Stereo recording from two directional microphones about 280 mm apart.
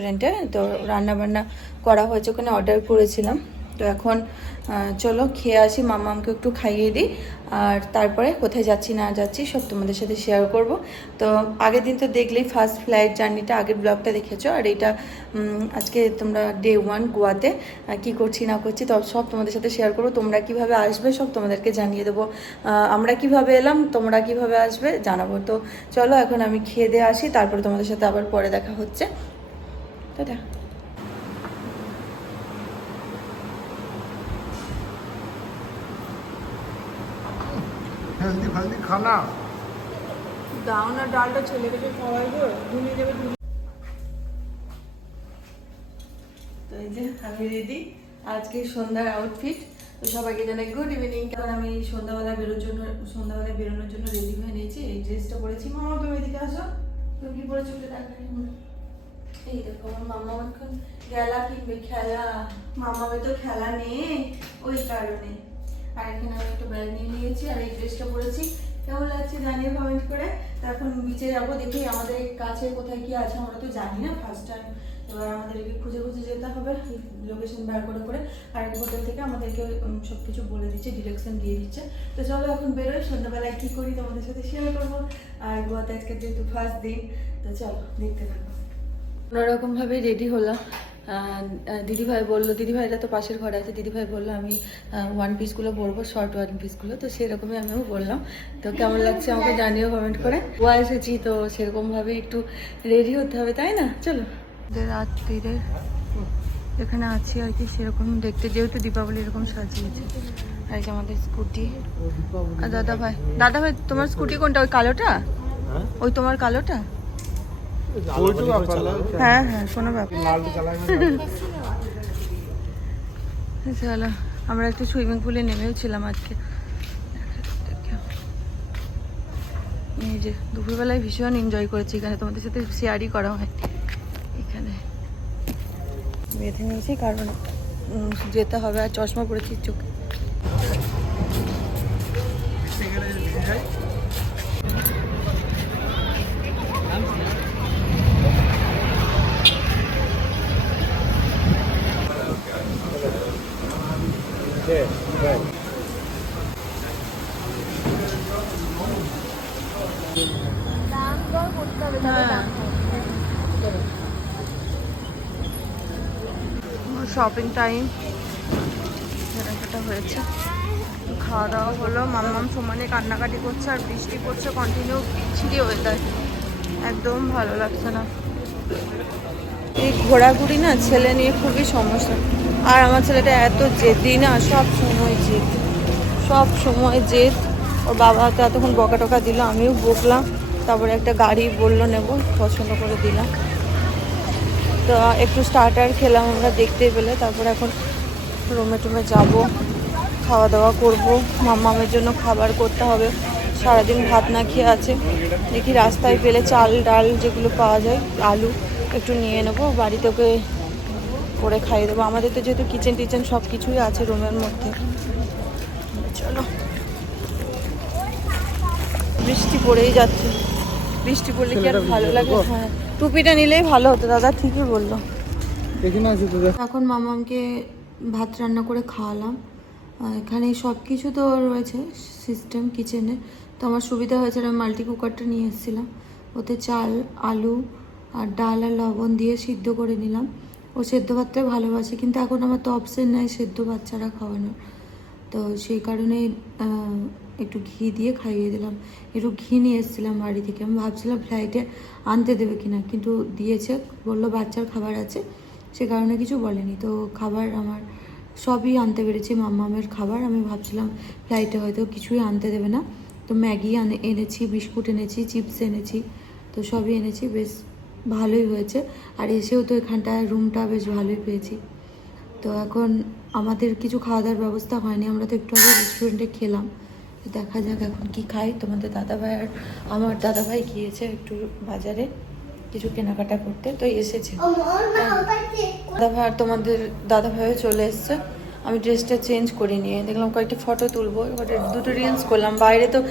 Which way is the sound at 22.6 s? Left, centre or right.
Centre.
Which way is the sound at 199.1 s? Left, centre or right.
Centre.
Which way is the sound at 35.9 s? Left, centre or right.
Centre.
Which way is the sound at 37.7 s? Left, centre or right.
Centre.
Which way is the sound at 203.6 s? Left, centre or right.
Centre.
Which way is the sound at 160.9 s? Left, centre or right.
Centre.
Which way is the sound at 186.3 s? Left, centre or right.
Centre.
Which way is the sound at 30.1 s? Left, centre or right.
Centre.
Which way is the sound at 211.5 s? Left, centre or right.
Centre.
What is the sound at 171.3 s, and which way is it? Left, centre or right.
Speech, centre.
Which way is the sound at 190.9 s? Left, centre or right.
Centre.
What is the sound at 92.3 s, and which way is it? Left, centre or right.
Speech, centre.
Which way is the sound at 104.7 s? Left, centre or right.
Centre.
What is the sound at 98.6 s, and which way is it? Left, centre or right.
A woman's voice, centre.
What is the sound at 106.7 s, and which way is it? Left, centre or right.
Speech, centre.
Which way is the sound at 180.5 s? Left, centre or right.
Centre.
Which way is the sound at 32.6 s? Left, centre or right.
Centre.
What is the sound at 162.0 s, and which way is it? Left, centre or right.
Speech, centre.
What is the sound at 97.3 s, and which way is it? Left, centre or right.
Speech, centre.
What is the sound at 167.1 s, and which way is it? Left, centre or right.
Speech, centre.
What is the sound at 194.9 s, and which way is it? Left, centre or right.
Speech, centre.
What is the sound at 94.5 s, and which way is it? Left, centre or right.
Speech, centre.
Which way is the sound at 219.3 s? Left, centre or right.
Centre.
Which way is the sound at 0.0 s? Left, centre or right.
Centre.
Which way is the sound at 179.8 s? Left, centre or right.
Centre.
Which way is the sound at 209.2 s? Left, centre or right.
Centre.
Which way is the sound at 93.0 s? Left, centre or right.
Centre.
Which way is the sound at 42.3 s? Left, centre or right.
Centre.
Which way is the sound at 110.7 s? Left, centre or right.
Centre.